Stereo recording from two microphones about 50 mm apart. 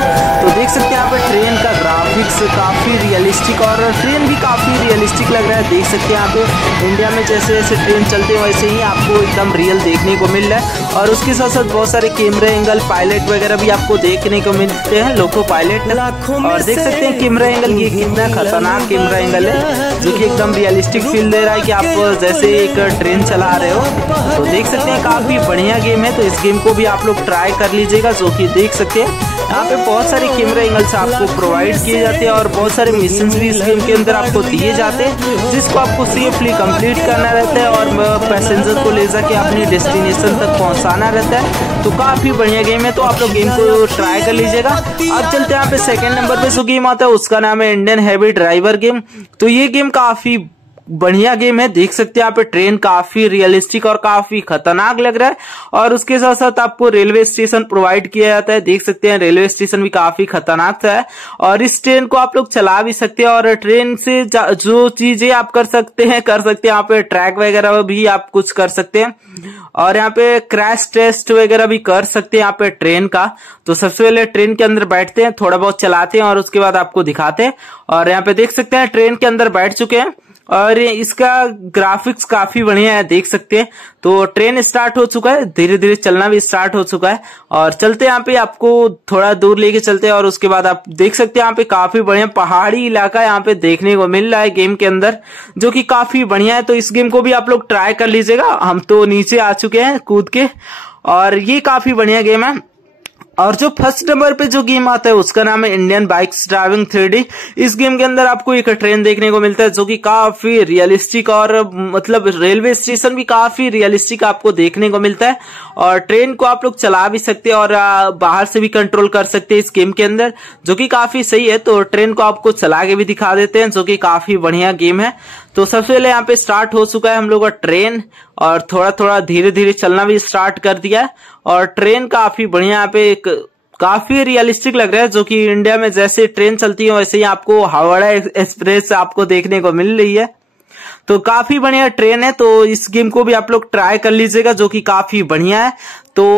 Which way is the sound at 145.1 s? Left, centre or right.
Right.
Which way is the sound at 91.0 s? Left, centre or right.
Right.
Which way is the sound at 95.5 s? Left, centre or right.
Right.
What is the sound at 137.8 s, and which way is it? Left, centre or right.
Speech, right.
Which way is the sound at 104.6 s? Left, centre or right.
Right.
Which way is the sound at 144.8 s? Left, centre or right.
Right.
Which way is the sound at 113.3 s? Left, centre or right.
Centre.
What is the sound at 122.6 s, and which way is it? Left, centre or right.
Speech, right.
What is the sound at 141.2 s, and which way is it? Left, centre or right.
Speech, right.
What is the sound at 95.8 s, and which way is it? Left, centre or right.
Speech, right.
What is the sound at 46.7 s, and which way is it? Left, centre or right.
Speech, right.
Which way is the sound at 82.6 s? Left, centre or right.
Right.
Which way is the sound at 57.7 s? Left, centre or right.
Right.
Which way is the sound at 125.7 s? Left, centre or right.
Right.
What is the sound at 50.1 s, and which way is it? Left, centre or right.
Speech, right.